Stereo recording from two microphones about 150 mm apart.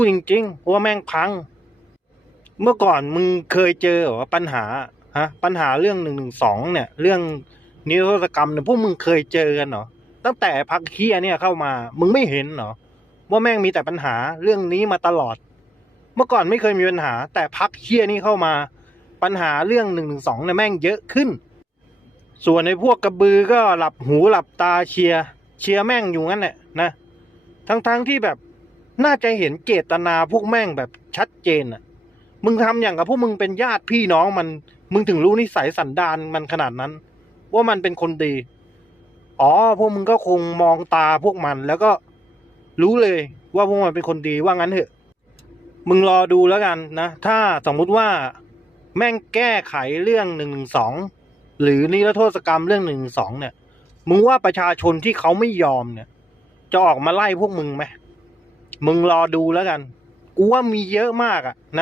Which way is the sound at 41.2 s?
5° left (ahead or behind).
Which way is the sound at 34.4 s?
20° left (ahead or behind).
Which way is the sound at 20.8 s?
10° left (ahead or behind).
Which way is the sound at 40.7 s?
10° left (ahead or behind).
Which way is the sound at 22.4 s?
10° left (ahead or behind).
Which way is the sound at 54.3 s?
10° left (ahead or behind).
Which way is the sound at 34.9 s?
10° left (ahead or behind).